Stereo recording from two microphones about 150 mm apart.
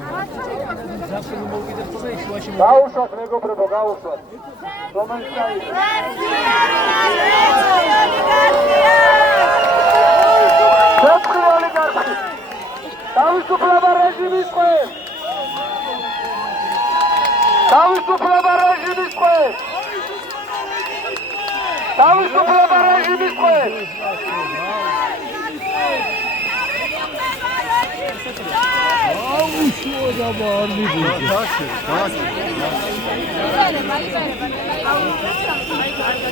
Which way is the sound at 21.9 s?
45° right (ahead or behind).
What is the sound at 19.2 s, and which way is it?
Run, 20° right (ahead or behind).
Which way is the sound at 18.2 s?
Centre (ahead or behind).